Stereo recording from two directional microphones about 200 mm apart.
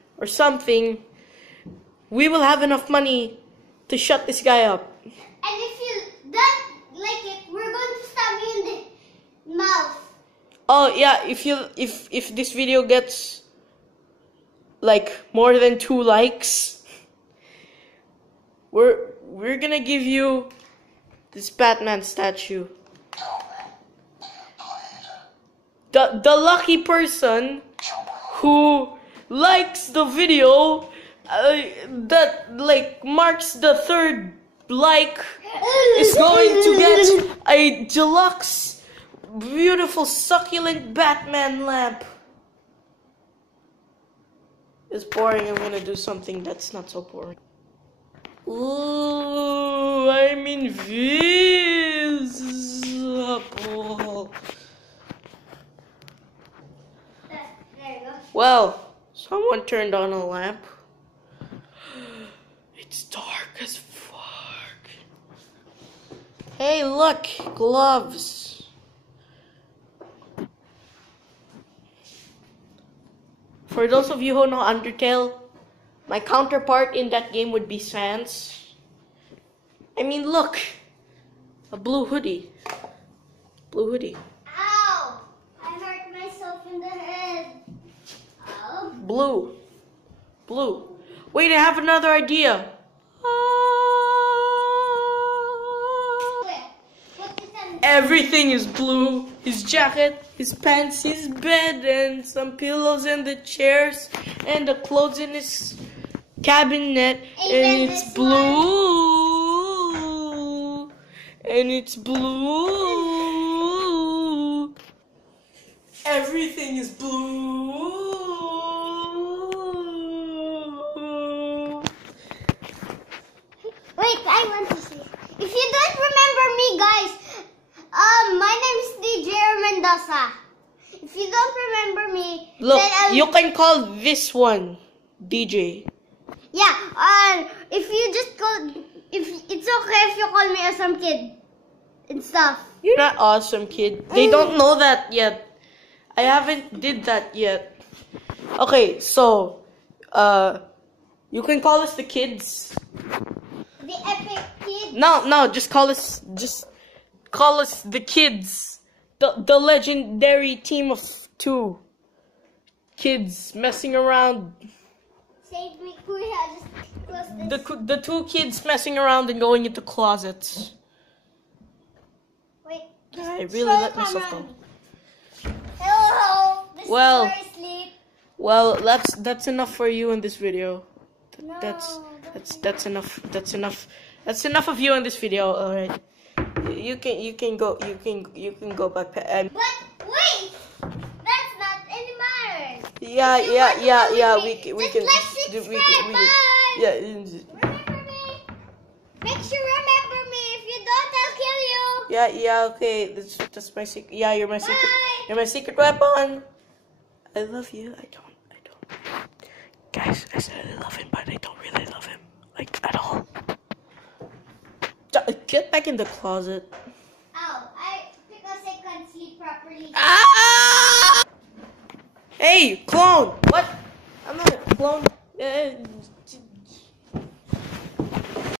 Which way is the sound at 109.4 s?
10° right (ahead or behind).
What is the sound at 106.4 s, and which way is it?
A woman's voice, 10° right (ahead or behind).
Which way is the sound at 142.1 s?
10° right (ahead or behind).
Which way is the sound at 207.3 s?
5° right (ahead or behind).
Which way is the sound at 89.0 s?
5° right (ahead or behind).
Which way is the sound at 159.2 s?
30° left (ahead or behind).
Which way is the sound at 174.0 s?
30° right (ahead or behind).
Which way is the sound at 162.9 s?
45° left (ahead or behind).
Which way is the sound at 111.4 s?
5° right (ahead or behind).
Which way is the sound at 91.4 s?
10° right (ahead or behind).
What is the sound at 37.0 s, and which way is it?
Speech, centre (ahead or behind).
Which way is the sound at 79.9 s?
5° left (ahead or behind).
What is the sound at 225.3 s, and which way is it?
A woman's voice, centre (ahead or behind).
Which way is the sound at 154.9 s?
Centre (ahead or behind).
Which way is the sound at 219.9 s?
10° right (ahead or behind).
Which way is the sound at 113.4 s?
Centre (ahead or behind).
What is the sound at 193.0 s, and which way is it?
A child's voice, 10° right (ahead or behind).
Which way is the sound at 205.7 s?
10° right (ahead or behind).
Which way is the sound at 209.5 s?
45° left (ahead or behind).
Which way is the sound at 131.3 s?
5° right (ahead or behind).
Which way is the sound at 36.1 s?
20° right (ahead or behind).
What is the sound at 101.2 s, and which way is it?
A woman's voice, centre (ahead or behind).